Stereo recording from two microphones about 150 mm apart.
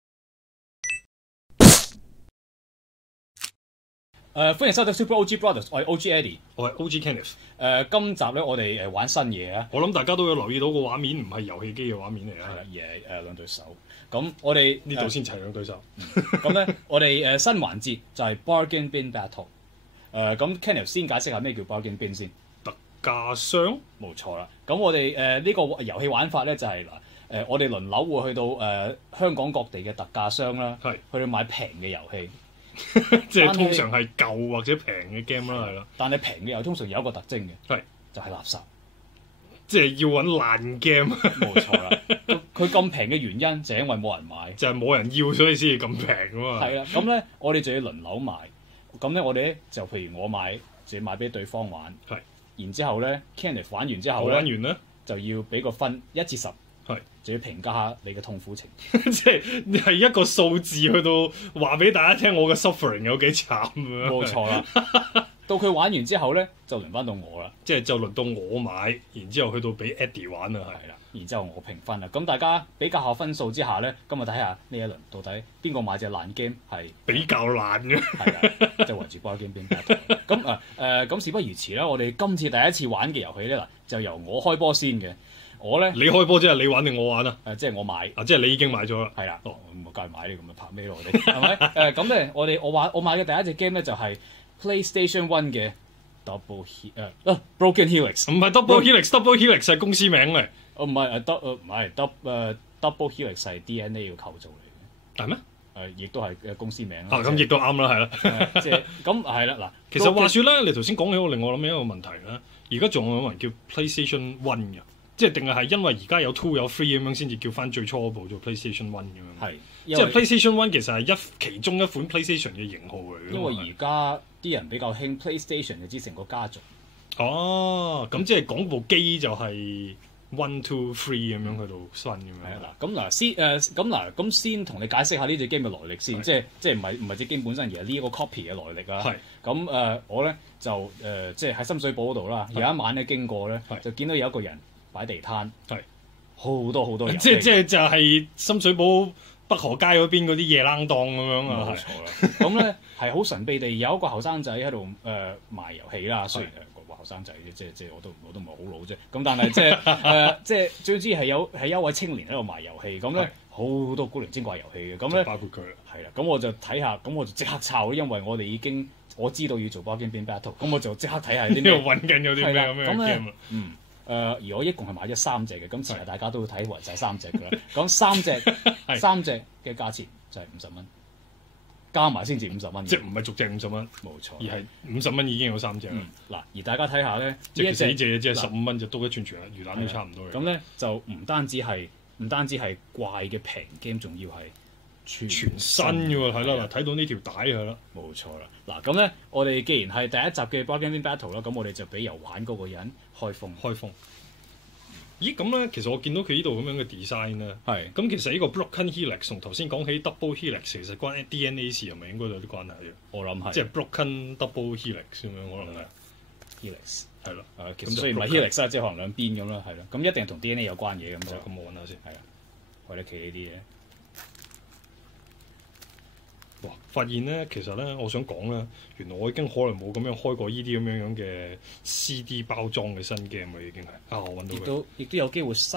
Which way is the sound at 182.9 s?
45° left (ahead or behind).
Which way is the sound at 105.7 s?
40° right (ahead or behind).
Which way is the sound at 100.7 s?
40° right (ahead or behind).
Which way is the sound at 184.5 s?
50° left (ahead or behind).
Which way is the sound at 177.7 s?
40° right (ahead or behind).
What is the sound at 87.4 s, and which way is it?
Speech, 35° right (ahead or behind).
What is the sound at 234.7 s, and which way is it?
Speech, 50° right (ahead or behind).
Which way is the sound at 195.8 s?
55° left (ahead or behind).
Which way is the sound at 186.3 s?
45° right (ahead or behind).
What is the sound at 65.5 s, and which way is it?
Speech, 40° right (ahead or behind).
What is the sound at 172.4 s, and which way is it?
Speech, 45° right (ahead or behind).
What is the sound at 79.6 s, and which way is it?
Speech, 45° left (ahead or behind).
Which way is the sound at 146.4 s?
35° right (ahead or behind).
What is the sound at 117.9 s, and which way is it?
Speech, 45° left (ahead or behind).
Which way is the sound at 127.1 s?
50° left (ahead or behind).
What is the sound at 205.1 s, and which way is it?
Speech, 60° left (ahead or behind).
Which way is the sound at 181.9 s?
35° right (ahead or behind).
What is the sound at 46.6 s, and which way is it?
Speech, 45° right (ahead or behind).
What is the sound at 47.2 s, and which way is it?
Speech, 45° right (ahead or behind).